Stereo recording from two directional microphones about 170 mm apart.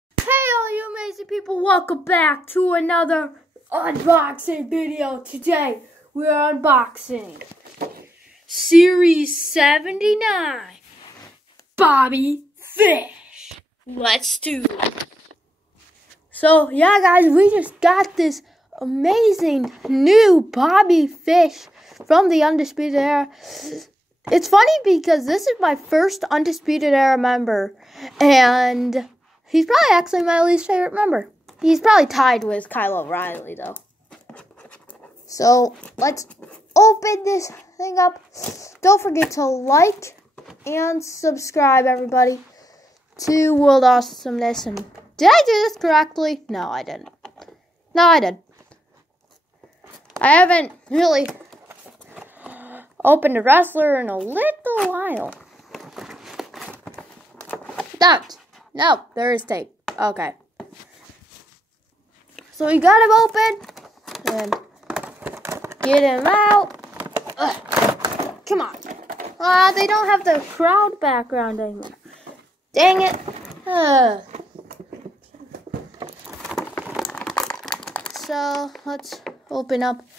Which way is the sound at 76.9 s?
Centre (ahead or behind).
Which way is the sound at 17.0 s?
10° right (ahead or behind).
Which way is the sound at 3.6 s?
10° right (ahead or behind).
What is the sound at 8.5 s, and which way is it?
A woman's voice, centre (ahead or behind).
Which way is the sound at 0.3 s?
15° right (ahead or behind).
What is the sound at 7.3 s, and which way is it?
Speech, 60° right (ahead or behind).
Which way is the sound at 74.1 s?
40° right (ahead or behind).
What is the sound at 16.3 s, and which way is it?
A woman's voice, 10° left (ahead or behind).